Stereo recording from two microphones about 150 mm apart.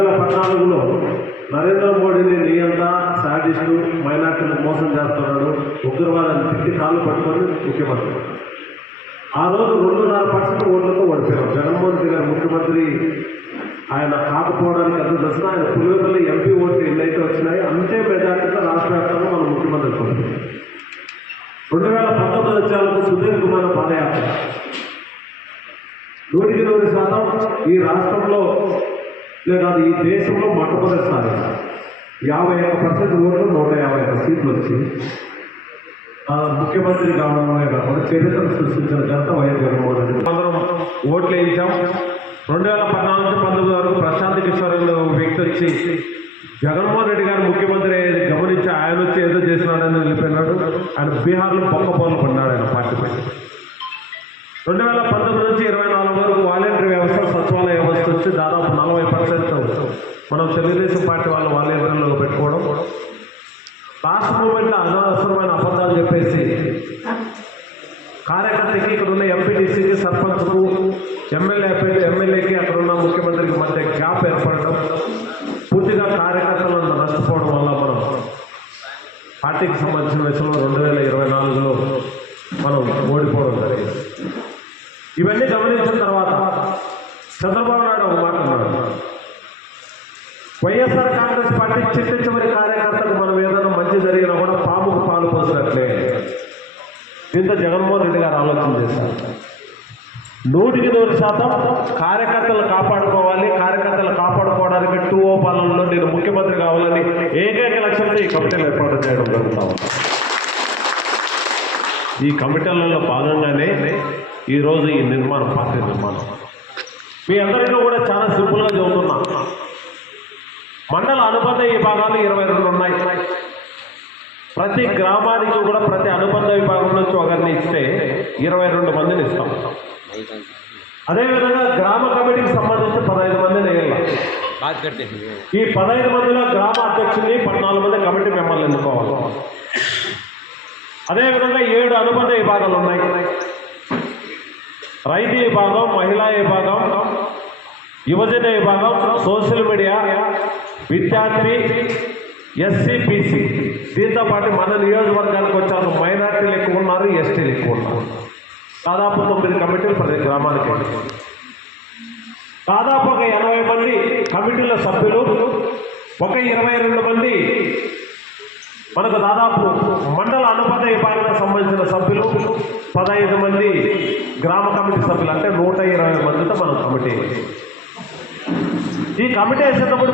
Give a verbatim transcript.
పద్నాలుగులో నరేంద్ర మోడీని నియంత సాడిస్టు మైనార్టీలకు మోసం చేస్తున్నాడు, ఉగ్రవాదాన్ని తిట్టి కాళ్ళు పట్టుకొని ముఖ్యమంత్రి. ఆ రోజు రెండున్నర పర్సెంట్ ఓట్లతో ఓడిపోయారు. జగన్మోహన్ రెడ్డి గారు ముఖ్యమంత్రి ఆయన కాకపోవడానికి ఎంత దశన ఆయన పులివెందులో ఎంపీ ఓట్లు ఎన్నైతే వచ్చినాయో అంతే మెజార్టీతో రాష్ట్ర వ్యాప్తంగా మనం ముఖ్యమంత్రి పొందాం. రెండు వేల పంతొమ్మిది వచ్చేందుకు సుదీర్ఘమైన పాదయాత్ర నూటికి నూరు శాతం ఈ రాష్ట్రంలో లేదా ఈ దేశంలో మొట్టమొదటిసారి యాభై ఒక్క పర్సెంట్ ఓట్లు నూట యాభై ఒక్క సీట్లు వచ్చి ముఖ్యమంత్రి కావడమే కాకుండా చరిత్రను సృష్టించిన ఘనత వైఎస్ జగన్మోహన్ రెడ్డి. అందరం ఓట్లు వేయించాం. రెండు వేల పద్నాలుగు నుంచి పంతొమ్మిది వరకు ప్రశాంత్ కిషోర్ వ్యక్తి వచ్చి జగన్మోహన్ రెడ్డి గారు ముఖ్యమంత్రి గమనించి ఆయన వచ్చి ఏదో చేసినాడని వెళ్ళిపోయినాడు. ఆయన బీహార్లో బొక్క పోలు పడినాడు ఆయన పార్టీపై. రెండు వేల పంతొమ్మిది నుంచి ఇరవై నాలుగు వరకు వాలంటరీ వ్యవస్థ సచివాలయ వ్యవస్థ వచ్చి దాదాపు నలభై పర్సెంట్ మనం తెలుగుదేశం పార్టీ వాళ్ళు వాలంటీర్లో పెట్టుకోవడం, లాస్ట్ మూమెంట్లో అనవసరమైన అబద్ధాలు చెప్పేసి కార్యకర్తకి ఇక్కడ ఉన్న ఎంపీటీసీకి సర్పంచ్కు ఎమ్మెల్యే ఎమ్మెల్యేకి అక్కడ ఉన్న ముఖ్యమంత్రికి మధ్య గ్యాప్ ఏర్పడడం, పూర్తిగా కార్యకర్తలను నష్టపోవడం వల్ల మనం పార్టీకి సంబంధించిన విషయంలో రెండు వేల ఇరవై నాలుగులో మనం ఓడిపోవడం జరిగింది. ఇవన్నీ గమనించిన తర్వాత చంద్రబాబు నాయుడు ఒక మాట అన్నాడు, వైఎస్ఆర్ కాంగ్రెస్ పార్టీ చిట్ట చివరి కార్యకర్తకు మనం ఏదైనా మంచి జరిగినా కూడా పాముకు పాలు పోసినట్లే. దీంతో జగన్మోహన్ రెడ్డి గారు ఆలోచన చేశారు, నూటికి నూరు శాతం కార్యకర్తలు కాపాడుకోవాలి, కార్యకర్తలు కాపాడుకోవడానికి టూ ఓ పాలనలో నేను ముఖ్యమంత్రి కావాలని ఏకైక లక్ష్యంతో ఈ కమిటీలు ఏర్పాటు చేయడం జరుగుతాం. ఈ కమిటీలలో భాగంగానే ఈరోజు ఈ నిర్మాణం, పార్టీ నిర్మాణం మీ అందరికీ కూడా చాలా సింపుల్గా చెబుతున్నా. మండల అనుబంధ విభాగాలు ఇరవై రెండు ఉన్నాయి. ప్రతి గ్రామానికి కూడా ప్రతి అనుబంధ విభాగం నుంచి ఒకరిని ఇస్తే ఇరవై రెండు మందిని ఇస్తాం. అదేవిధంగా గ్రామ కమిటీకి సంబంధించి పదహైదు మందిని వేయాలి. ఈ పదహైదు మందిలో గ్రామ అధ్యక్షుడిని పద్నాలుగు మంది కమిటీ మెంబర్లు ఎన్నుకోవాలి. అదేవిధంగా ఏడు అనుబంధ విభాగాలు ఉన్నాయి. రైతు విభాగం, మహిళా విభాగం, యువజన విభాగం, సోషల్ మీడియా, విద్యార్థి, ఎస్సీ, బీసీ. దీంతో పాటు మన నియోజకవర్గానికి వచ్చాక మైనార్టీలు ఎక్కువ ఉన్నారు, ఎస్టీలు ఎక్కువ ఉన్నారు. దాదాపు తొమ్మిది కమిటీలు ప్రతి గ్రామానికి. దాదాపు ఒక ఎనభై మంది కమిటీల సభ్యులు, ఒక ఇరవై రెండు మంది మనకు దాదాపు మండల అనుబంధ విభాగానికి సంబంధించిన సభ్యులు, పదహైదు మంది గ్రామ కమిటీ సభ్యులు, అంటే నూట ఇరవై మందితో మనం కమిటీ. ఈ కమిటీ వేసేటప్పుడు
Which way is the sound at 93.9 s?
45° left (ahead or behind).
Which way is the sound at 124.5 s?
45° left (ahead or behind).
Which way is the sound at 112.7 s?
55° left (ahead or behind).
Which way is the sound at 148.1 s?
40° left (ahead or behind).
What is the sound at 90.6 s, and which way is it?
A man's voice, 45° left (ahead or behind).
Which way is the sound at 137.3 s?
40° left (ahead or behind).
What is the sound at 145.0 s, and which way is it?
A man's voice, 40° left (ahead or behind).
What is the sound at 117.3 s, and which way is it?
A man's voice, 50° left (ahead or behind).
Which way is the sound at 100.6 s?
40° left (ahead or behind).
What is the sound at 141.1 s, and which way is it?
A man's voice, 40° left (ahead or behind).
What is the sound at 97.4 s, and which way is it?
A man's voice, 50° left (ahead or behind).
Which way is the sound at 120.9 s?
35° left (ahead or behind).